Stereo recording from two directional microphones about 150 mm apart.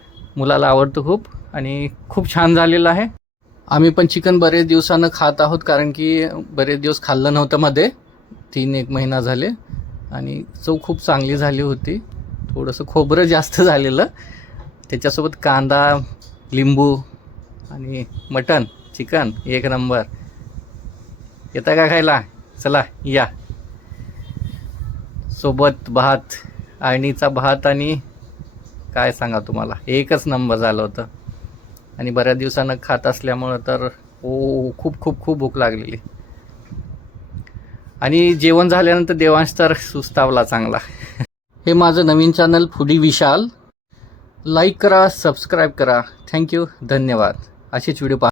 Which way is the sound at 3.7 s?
30° left (ahead or behind).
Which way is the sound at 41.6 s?
25° left (ahead or behind).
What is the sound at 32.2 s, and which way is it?
Speech, 15° left (ahead or behind).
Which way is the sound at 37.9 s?
10° left (ahead or behind).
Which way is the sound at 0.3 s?
10° left (ahead or behind).